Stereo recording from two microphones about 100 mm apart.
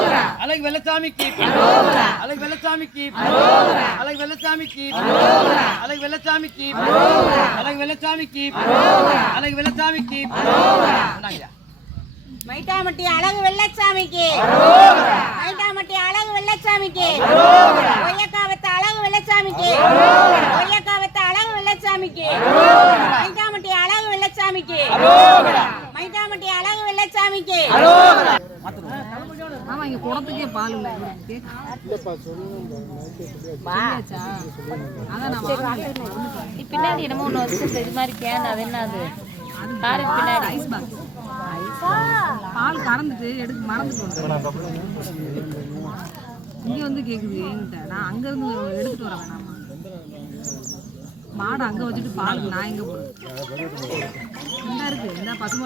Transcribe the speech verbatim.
அழகு வெள்ளச்சாமிக்கு அழகு வெள்ளச்சாமிக்கு அழகு வெள்ளச்சாமிக்கு அழகு வெள்ளச்சாமிக்கு அழகு வெள்ளச்சாமிக்கு அழகு வெள்ளச்சாமிக்கு மைட்டாமட்டி அழகு வெள்ளச்சாமிக்கு மைட்டாமட்டி அழகு வெள்ளச்சாமிக்கு ஒய்யக்காவத்த அழகு வெள்ளச்சாமிக்கு ஒய்யக்காவத்த அழகு வெள்ளச்சாமிக்கு மைட்டாமட்டி அழகு வெள்ளச்சாமிக்கு மைட்டாமட்டி அழகு வெள்ளச்சாமிக்கு ஆமா இங்க குடத்துக்கே பால் இல்ல பின்னாடி என்னமோ ஒண்ணு வருஷம் இது மாதிரி கேன் அது என்ன அது காரு பின்னாடி ஐஸ் பாக்ஸ் பால் கறந்துட்டு எடுத்து மறந்துட்டு இங்க வந்து கேக்குது என்கிட்ட நான் அங்க இருந்து எடுத்துட்டு வர வேணாமா மாடு அங்க வச்சுட்டு பால் நான் எங்க போறேன் என்ன இருக்கு என்ன பசு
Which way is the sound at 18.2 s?
35° left (ahead or behind).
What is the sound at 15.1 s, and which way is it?
Speech, 10° left (ahead or behind).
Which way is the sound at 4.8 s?
20° left (ahead or behind).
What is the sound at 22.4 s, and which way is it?
Speech, 15° left (ahead or behind).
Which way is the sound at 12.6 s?
30° left (ahead or behind).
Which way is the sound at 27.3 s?
40° left (ahead or behind).